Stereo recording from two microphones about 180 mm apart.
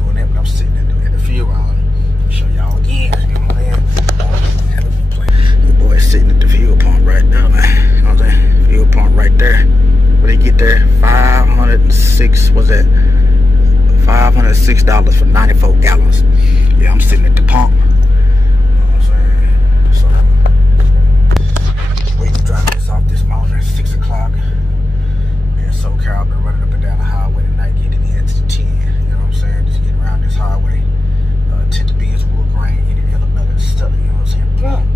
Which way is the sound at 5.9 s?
20° right (ahead or behind).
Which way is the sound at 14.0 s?
15° right (ahead or behind).